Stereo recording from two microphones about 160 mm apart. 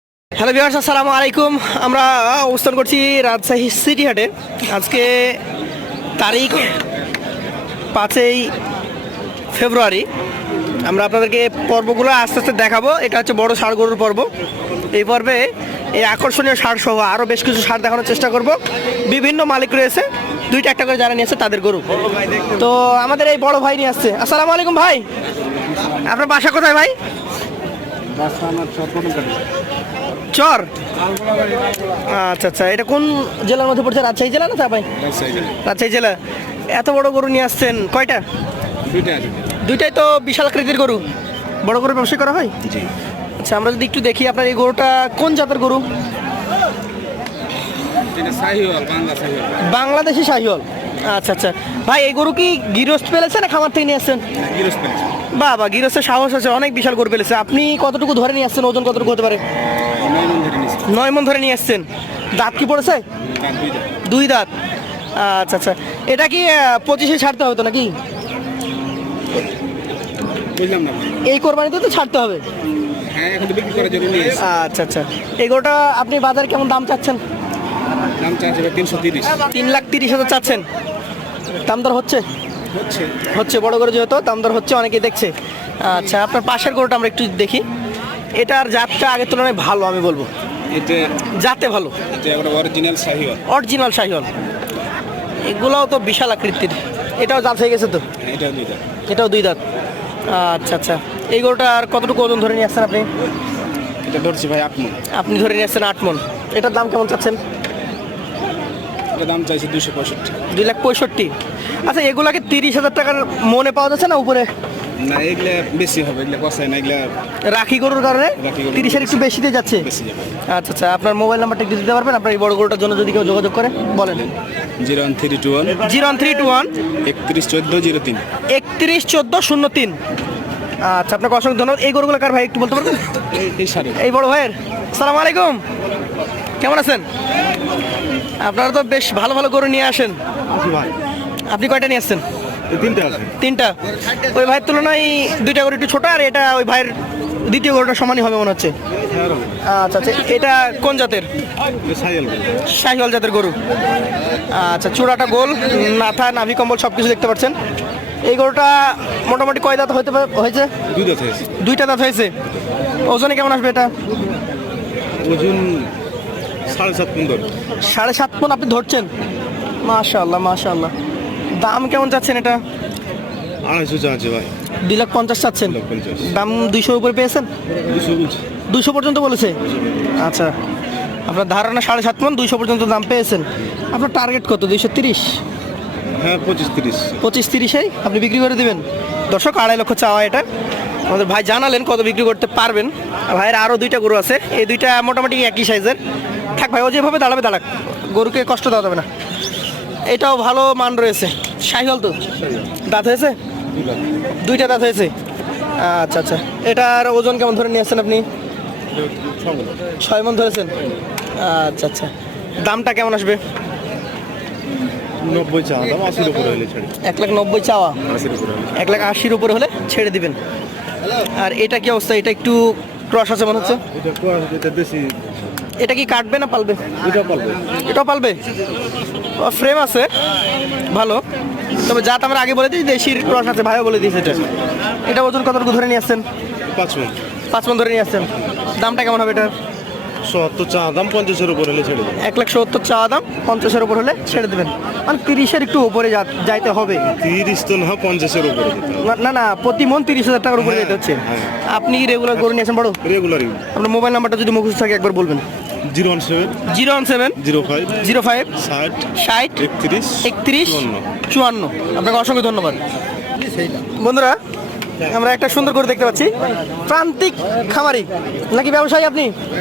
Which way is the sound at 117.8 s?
25° left (ahead or behind).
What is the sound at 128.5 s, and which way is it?
Speech, 5° left (ahead or behind).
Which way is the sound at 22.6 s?
30° left (ahead or behind).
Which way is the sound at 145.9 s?
10° left (ahead or behind).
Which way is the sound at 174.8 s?
25° left (ahead or behind).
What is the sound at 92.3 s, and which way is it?
Speech, 55° left (ahead or behind).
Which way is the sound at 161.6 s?
15° left (ahead or behind).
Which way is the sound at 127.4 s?
55° left (ahead or behind).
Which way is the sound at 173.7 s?
70° left (ahead or behind).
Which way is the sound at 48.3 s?
90° left.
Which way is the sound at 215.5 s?
35° right (ahead or behind).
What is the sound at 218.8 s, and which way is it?
Speech, 10° left (ahead or behind).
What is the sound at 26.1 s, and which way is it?
Speech, centre (ahead or behind).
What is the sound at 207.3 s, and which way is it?
A man's voice, 15° right (ahead or behind).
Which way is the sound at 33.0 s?
35° left (ahead or behind).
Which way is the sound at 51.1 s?
10° left (ahead or behind).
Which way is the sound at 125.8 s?
Centre (ahead or behind).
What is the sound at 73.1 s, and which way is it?
Speech, 90° left.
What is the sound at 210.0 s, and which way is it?
A man's voice, 15° right (ahead or behind).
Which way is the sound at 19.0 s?
20° left (ahead or behind).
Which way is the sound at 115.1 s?
70° left (ahead or behind).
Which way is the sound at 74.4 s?
20° left (ahead or behind).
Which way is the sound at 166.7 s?
70° left (ahead or behind).